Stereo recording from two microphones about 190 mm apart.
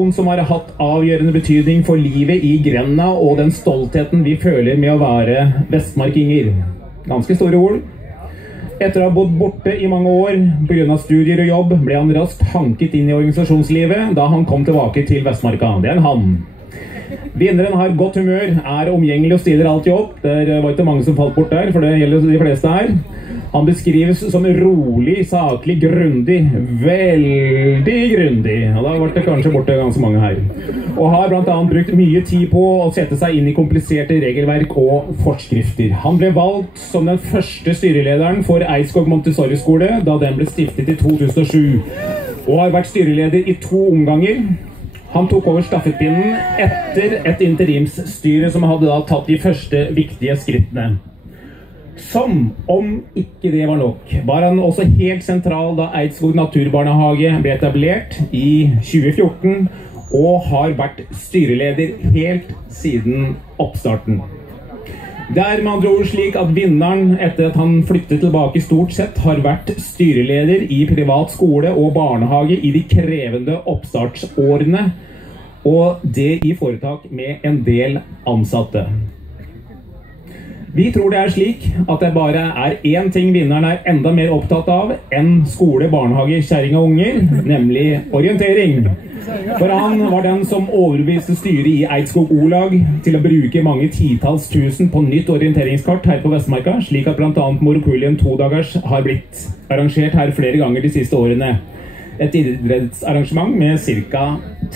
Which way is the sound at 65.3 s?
45° left (ahead or behind).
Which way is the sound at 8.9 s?
45° left (ahead or behind).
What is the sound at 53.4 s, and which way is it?
Speech, 30° left (ahead or behind).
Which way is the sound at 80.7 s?
45° left (ahead or behind).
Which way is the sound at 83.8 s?
50° left (ahead or behind).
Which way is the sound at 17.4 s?
45° left (ahead or behind).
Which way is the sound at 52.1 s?
5° left (ahead or behind).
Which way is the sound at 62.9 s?
40° left (ahead or behind).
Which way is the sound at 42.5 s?
45° left (ahead or behind).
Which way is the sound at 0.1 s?
45° left (ahead or behind).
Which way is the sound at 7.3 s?
50° left (ahead or behind).